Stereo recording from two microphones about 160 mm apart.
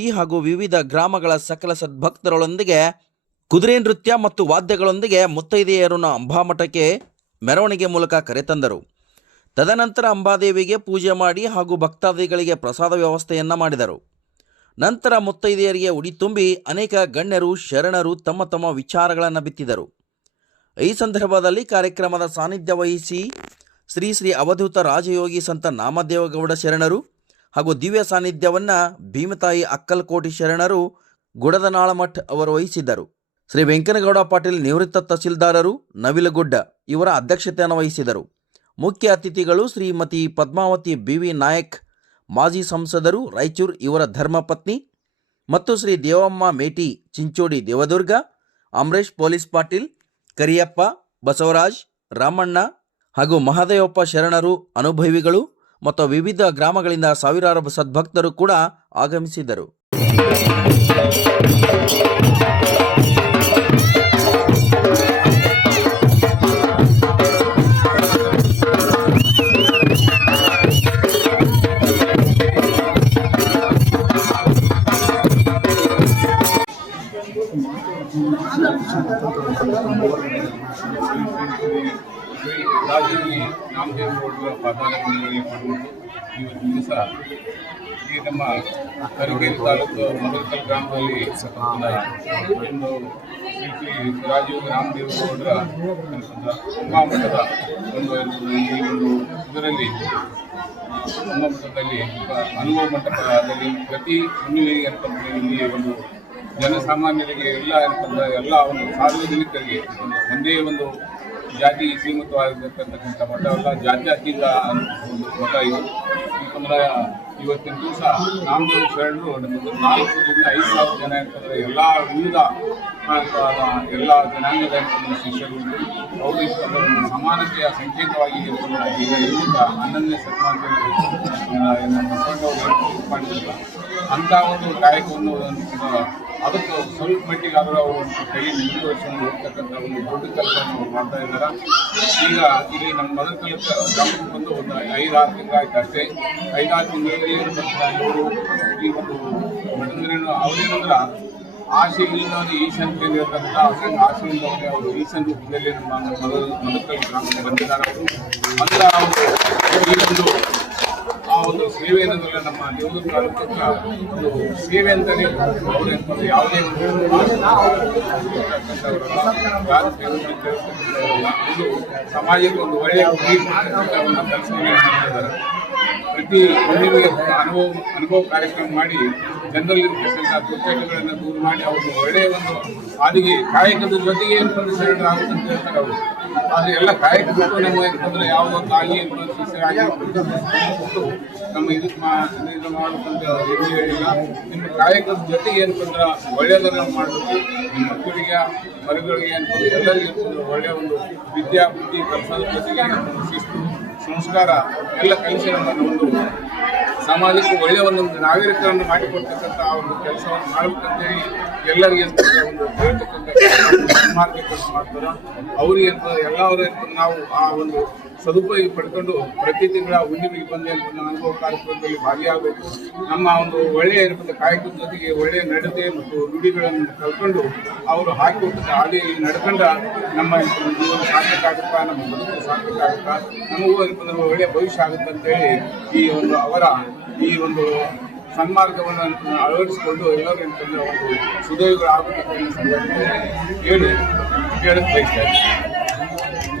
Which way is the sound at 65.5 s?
30° left (ahead or behind).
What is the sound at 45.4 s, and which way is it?
Speech, 35° right (ahead or behind).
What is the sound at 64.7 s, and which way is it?
Music, 10° left (ahead or behind).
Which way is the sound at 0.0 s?
50° right (ahead or behind).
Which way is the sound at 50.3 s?
50° right (ahead or behind).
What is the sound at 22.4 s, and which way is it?
A man's voice, 30° right (ahead or behind).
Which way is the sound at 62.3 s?
Centre (ahead or behind).